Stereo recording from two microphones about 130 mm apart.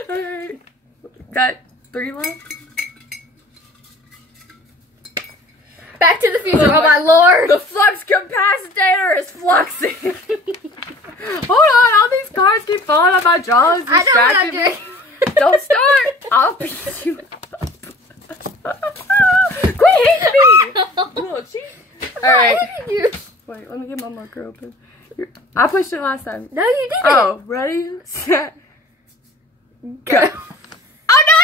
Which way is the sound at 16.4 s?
15° left (ahead or behind).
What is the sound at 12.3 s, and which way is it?
Speech, 30° left (ahead or behind).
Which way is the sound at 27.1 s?
25° left (ahead or behind).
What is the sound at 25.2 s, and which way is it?
A woman's voice, 20° left (ahead or behind).